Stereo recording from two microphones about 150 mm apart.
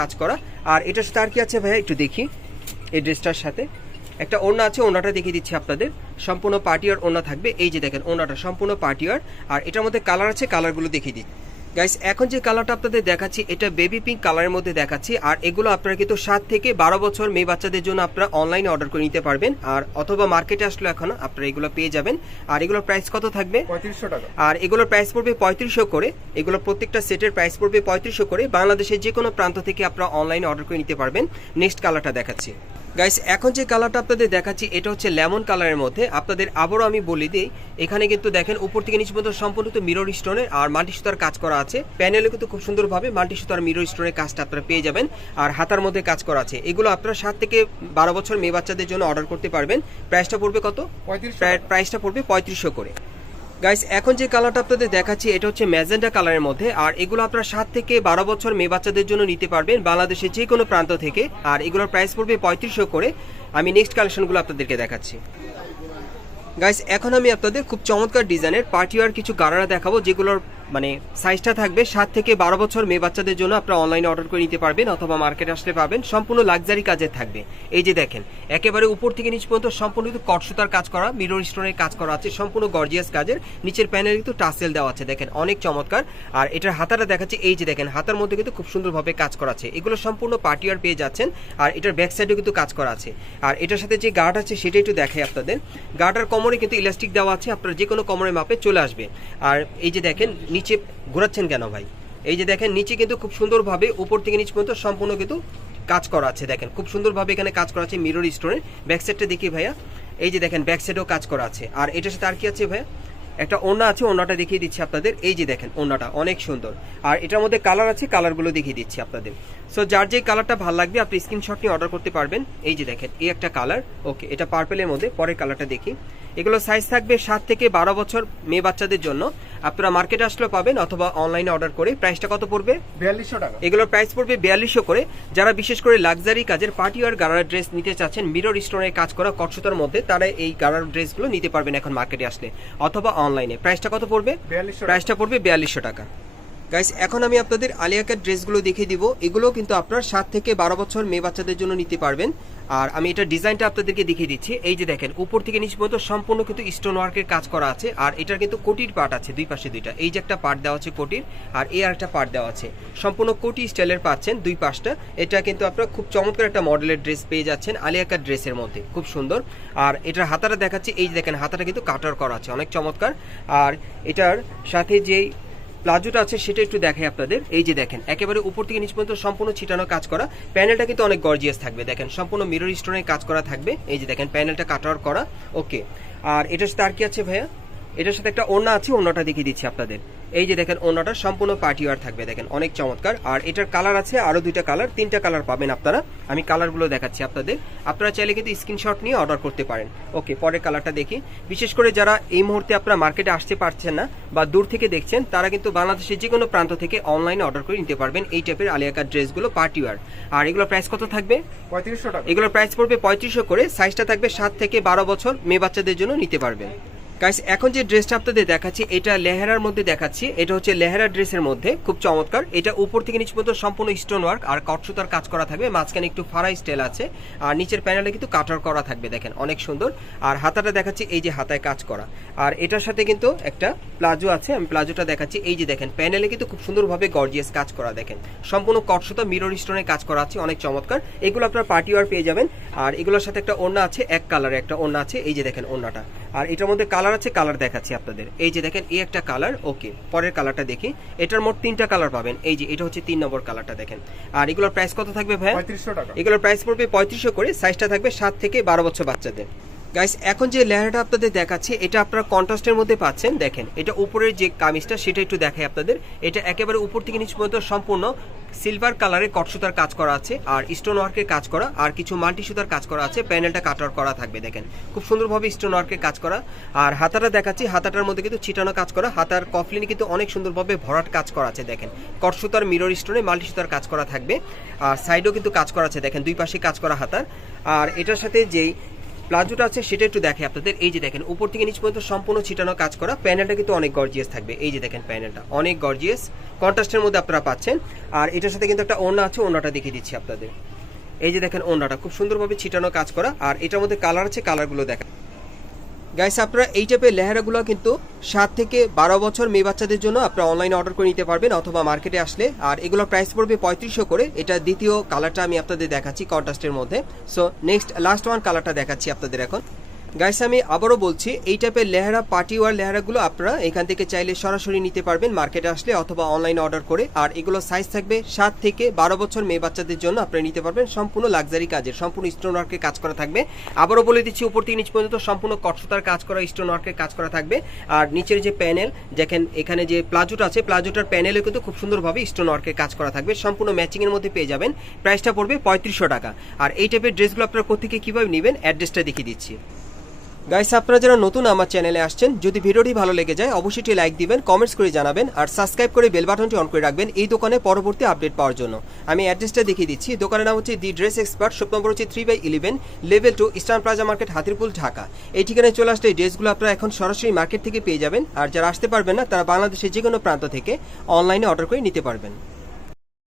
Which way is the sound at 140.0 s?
5° left (ahead or behind).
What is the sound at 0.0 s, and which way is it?
Speech, centre (ahead or behind).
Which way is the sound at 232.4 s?
10° right (ahead or behind).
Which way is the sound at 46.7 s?
Centre (ahead or behind).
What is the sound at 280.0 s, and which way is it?
Speech, centre (ahead or behind).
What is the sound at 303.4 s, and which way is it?
Speech, centre (ahead or behind).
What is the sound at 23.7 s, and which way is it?
A man's voice, 15° right (ahead or behind).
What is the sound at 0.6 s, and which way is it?
Speech, 15° right (ahead or behind).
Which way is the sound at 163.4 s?
Centre (ahead or behind).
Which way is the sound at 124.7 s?
10° right (ahead or behind).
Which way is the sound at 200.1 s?
10° right (ahead or behind).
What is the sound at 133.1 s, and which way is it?
A man's voice, 25° right (ahead or behind).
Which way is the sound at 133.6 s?
Centre (ahead or behind).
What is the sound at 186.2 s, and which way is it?
Speech, 15° right (ahead or behind).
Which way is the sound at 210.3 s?
5° right (ahead or behind).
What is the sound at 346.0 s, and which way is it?
A woman's voice, centre (ahead or behind).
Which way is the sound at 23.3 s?
Centre (ahead or behind).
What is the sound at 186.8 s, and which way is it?
Speech, 10° right (ahead or behind).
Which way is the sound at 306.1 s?
Centre (ahead or behind).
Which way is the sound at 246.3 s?
15° right (ahead or behind).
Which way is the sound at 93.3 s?
5° right (ahead or behind).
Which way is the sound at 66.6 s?
Centre (ahead or behind).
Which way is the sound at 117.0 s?
10° right (ahead or behind).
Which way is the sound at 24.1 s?
Centre (ahead or behind).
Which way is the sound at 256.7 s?
Centre (ahead or behind).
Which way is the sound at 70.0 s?
Centre (ahead or behind).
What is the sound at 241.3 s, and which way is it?
Speech, 15° right (ahead or behind).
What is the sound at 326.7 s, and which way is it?
A woman's voice, centre (ahead or behind).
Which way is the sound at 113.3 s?
10° right (ahead or behind).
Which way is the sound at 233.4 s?
10° right (ahead or behind).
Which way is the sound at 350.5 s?
5° left (ahead or behind).